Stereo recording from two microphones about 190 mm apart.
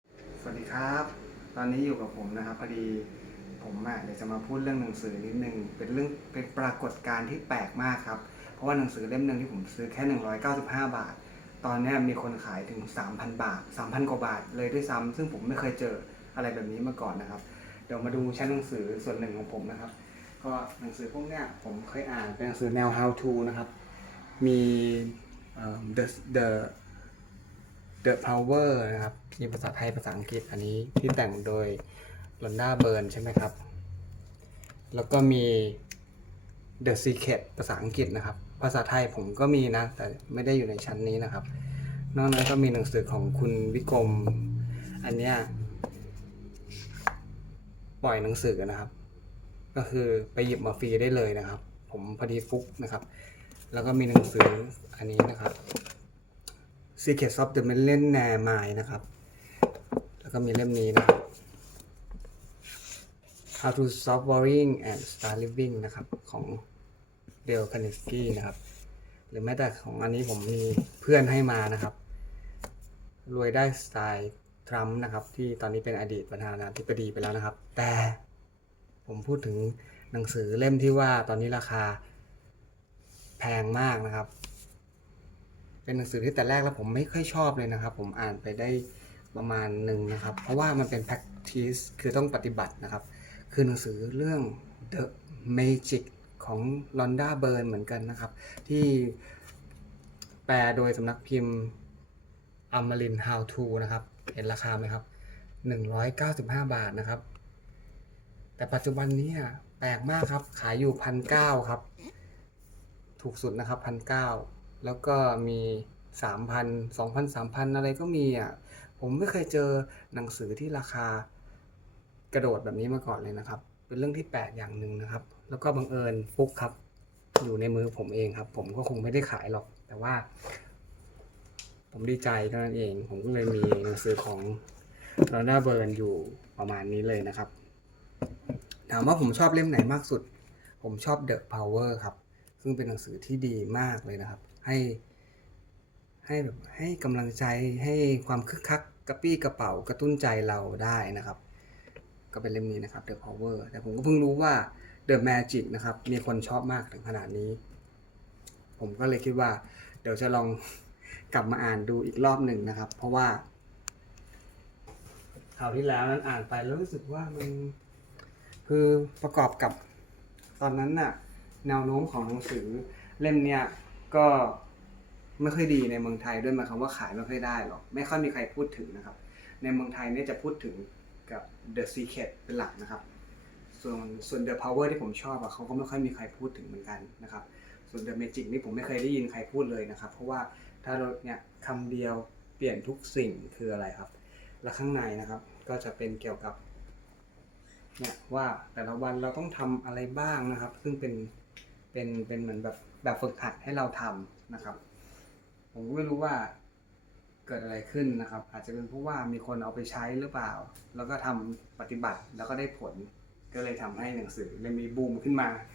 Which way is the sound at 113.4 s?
65° right (ahead or behind).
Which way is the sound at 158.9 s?
55° right (ahead or behind).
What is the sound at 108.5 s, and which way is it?
Speech, 50° right (ahead or behind).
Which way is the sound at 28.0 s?
55° right (ahead or behind).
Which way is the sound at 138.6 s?
55° right (ahead or behind).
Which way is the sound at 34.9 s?
45° right (ahead or behind).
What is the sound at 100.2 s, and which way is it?
Speech, 65° right (ahead or behind).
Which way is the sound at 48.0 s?
55° right (ahead or behind).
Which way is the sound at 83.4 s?
50° right (ahead or behind).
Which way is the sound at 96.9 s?
65° right (ahead or behind).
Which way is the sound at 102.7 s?
50° right (ahead or behind).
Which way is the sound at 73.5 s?
55° right (ahead or behind).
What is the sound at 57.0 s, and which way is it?
Speech, 55° right (ahead or behind).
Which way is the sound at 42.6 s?
55° right (ahead or behind).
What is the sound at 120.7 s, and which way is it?
A man's voice, 65° right (ahead or behind).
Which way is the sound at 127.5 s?
55° right (ahead or behind).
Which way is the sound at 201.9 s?
35° right (ahead or behind).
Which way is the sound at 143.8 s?
60° right (ahead or behind).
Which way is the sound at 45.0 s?
45° right (ahead or behind).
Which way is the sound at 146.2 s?
55° right (ahead or behind).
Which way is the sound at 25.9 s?
65° right (ahead or behind).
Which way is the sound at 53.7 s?
55° right (ahead or behind).